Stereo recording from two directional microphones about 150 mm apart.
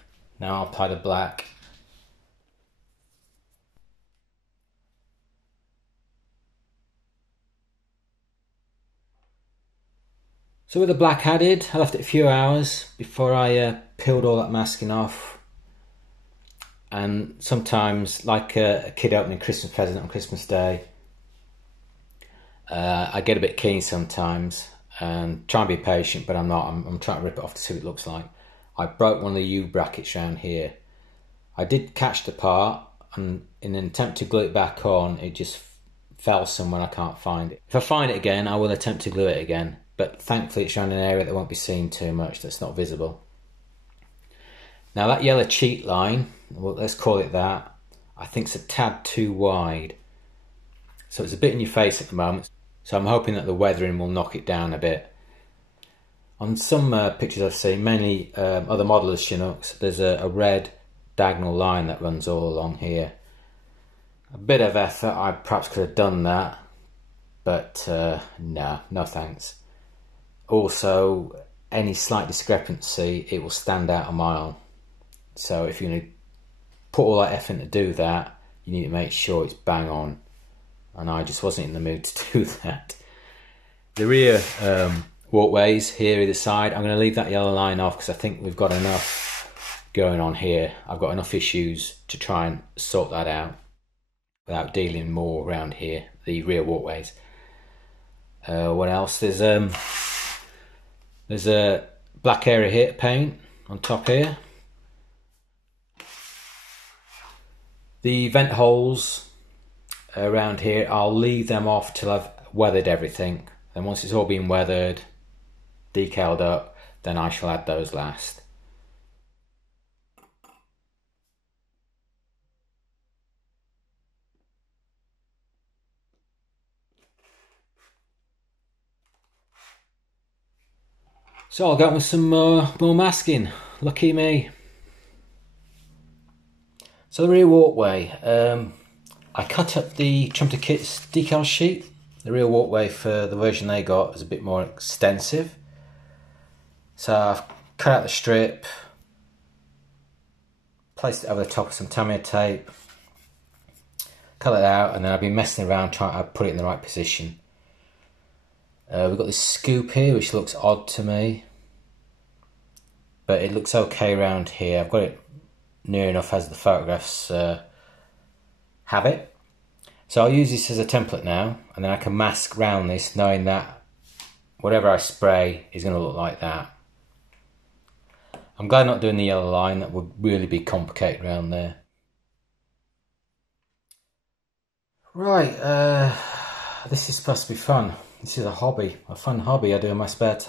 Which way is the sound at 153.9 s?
20° right (ahead or behind).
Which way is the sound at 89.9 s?
15° left (ahead or behind).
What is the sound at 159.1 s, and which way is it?
Speech, 30° right (ahead or behind).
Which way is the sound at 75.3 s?
20° left (ahead or behind).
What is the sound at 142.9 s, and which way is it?
Speech, centre (ahead or behind).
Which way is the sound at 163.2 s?
20° right (ahead or behind).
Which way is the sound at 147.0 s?
5° left (ahead or behind).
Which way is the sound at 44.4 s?
5° left (ahead or behind).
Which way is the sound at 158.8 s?
15° right (ahead or behind).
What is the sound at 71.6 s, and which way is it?
Speech, 20° left (ahead or behind).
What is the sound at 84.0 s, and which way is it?
Rub, 10° left (ahead or behind).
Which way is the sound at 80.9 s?
15° left (ahead or behind).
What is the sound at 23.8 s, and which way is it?
Speech, 15° left (ahead or behind).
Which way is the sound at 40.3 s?
20° left (ahead or behind).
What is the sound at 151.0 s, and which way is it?
Speech, 15° right (ahead or behind).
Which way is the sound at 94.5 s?
5° left (ahead or behind).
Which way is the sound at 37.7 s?
5° left (ahead or behind).